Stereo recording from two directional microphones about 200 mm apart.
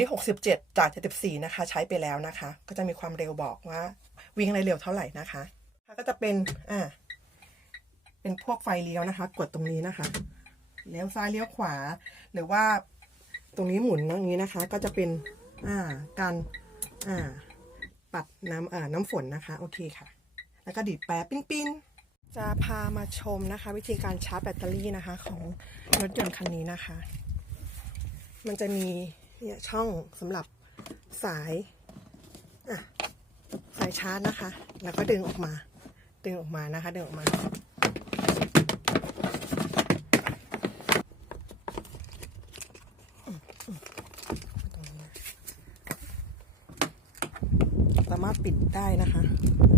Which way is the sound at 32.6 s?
15° left (ahead or behind).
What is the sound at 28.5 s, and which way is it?
Speech, 10° left (ahead or behind).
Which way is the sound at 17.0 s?
10° right (ahead or behind).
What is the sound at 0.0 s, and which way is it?
Speech, centre (ahead or behind).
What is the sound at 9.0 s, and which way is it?
Speech, 10° right (ahead or behind).